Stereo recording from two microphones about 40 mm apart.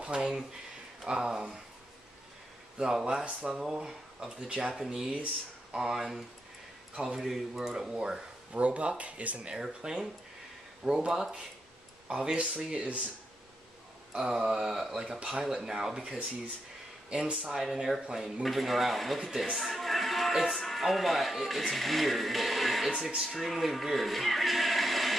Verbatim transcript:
playing um, the last level of the Japanese on Call of Duty World at War. Roebuck is an airplane. Roebuck obviously is uh, like a pilot now because he's inside an airplane moving around. Look at this. It's, oh my, it, it's weird. It, it's extremely weird.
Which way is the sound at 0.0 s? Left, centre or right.
Right.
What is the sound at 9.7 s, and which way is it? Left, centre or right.
Speech, right.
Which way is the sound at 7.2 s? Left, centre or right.
Centre.